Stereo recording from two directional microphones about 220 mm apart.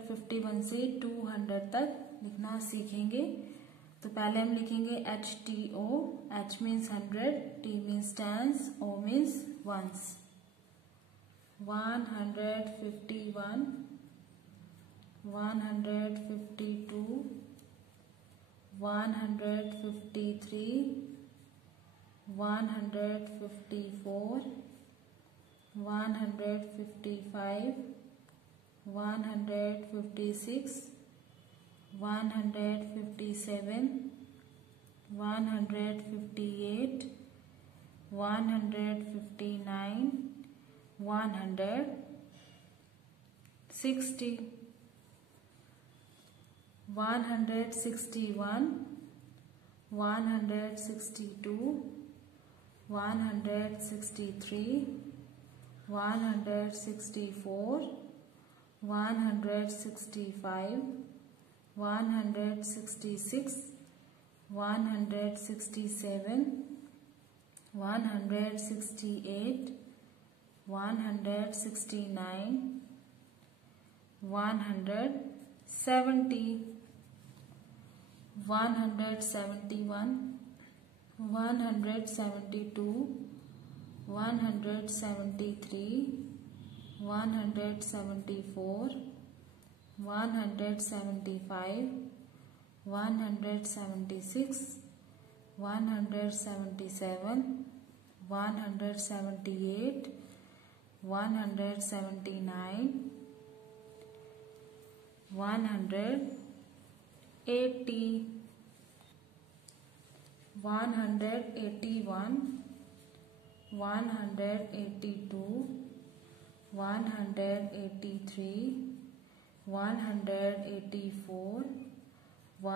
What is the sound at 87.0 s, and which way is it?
A woman's voice, 15° left (ahead or behind).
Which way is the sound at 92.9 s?
15° left (ahead or behind).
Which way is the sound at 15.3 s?
15° left (ahead or behind).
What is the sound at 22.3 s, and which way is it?
Mantra, 15° left (ahead or behind).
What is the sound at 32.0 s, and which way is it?
Mantra, 10° left (ahead or behind).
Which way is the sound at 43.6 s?
5° left (ahead or behind).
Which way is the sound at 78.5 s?
20° left (ahead or behind).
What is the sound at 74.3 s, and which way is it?
A woman's voice, 5° left (ahead or behind).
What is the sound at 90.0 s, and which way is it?
A woman's voice, 15° left (ahead or behind).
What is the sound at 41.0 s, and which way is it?
A woman's voice, 10° left (ahead or behind).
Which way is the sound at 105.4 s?
10° left (ahead or behind).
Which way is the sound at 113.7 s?
20° left (ahead or behind).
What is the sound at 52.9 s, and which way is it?
A woman's voice, 15° left (ahead or behind).